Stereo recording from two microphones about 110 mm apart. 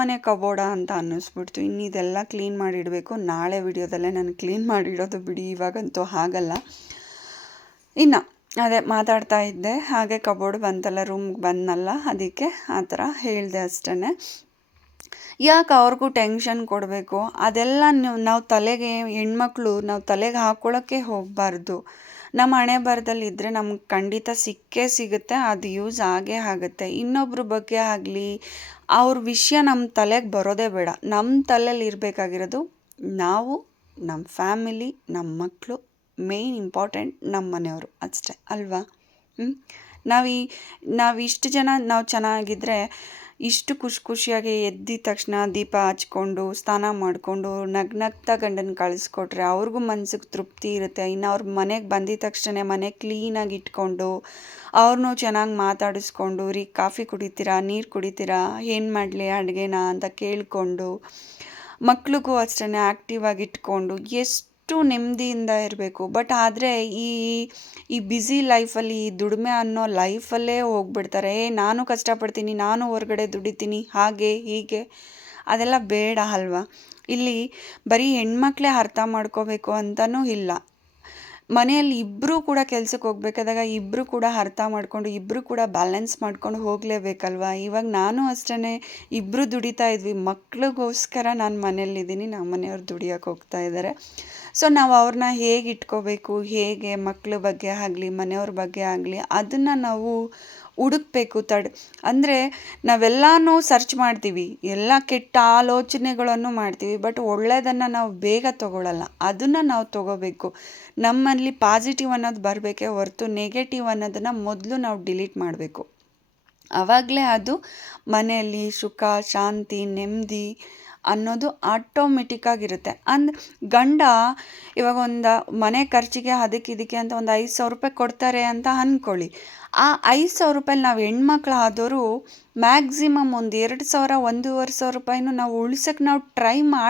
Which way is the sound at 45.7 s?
15° right (ahead or behind).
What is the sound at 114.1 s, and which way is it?
A woman's voice, 25° right (ahead or behind).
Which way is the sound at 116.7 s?
20° right (ahead or behind).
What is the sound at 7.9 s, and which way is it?
Speech, 25° right (ahead or behind).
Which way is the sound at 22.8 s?
20° right (ahead or behind).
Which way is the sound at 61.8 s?
15° right (ahead or behind).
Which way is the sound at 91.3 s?
20° right (ahead or behind).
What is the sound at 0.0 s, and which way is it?
Speech, 25° right (ahead or behind).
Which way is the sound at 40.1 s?
20° right (ahead or behind).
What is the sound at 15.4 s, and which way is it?
Speech, 25° right (ahead or behind).